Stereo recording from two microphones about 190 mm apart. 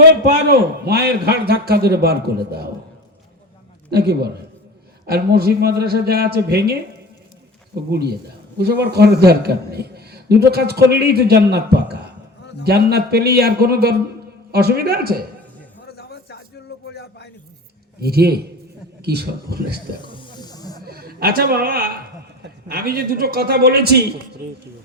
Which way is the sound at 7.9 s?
55° right (ahead or behind).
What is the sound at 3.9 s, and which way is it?
A man's voice, 60° right (ahead or behind).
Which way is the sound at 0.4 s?
55° right (ahead or behind).